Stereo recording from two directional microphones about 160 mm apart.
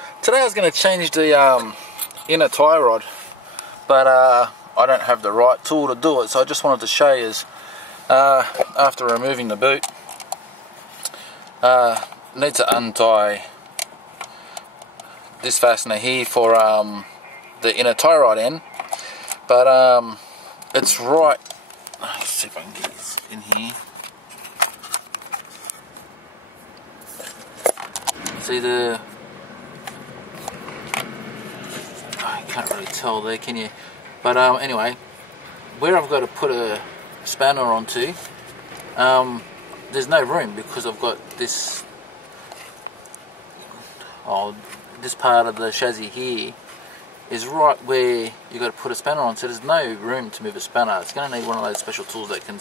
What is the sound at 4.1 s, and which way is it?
Speech, 25° right (ahead or behind).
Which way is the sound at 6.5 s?
45° right (ahead or behind).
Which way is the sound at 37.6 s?
25° right (ahead or behind).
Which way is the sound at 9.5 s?
5° right (ahead or behind).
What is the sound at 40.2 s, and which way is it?
Speech, 15° right (ahead or behind).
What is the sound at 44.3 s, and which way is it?
Speech, 15° right (ahead or behind).